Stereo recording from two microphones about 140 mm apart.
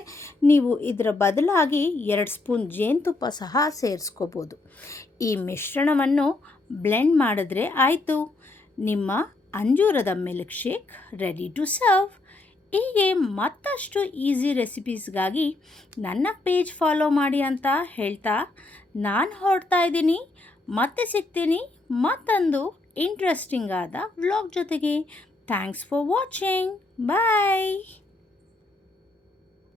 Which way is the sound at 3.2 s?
30° left (ahead or behind).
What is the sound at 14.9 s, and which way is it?
Speech, 10° left (ahead or behind).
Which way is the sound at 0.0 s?
20° left (ahead or behind).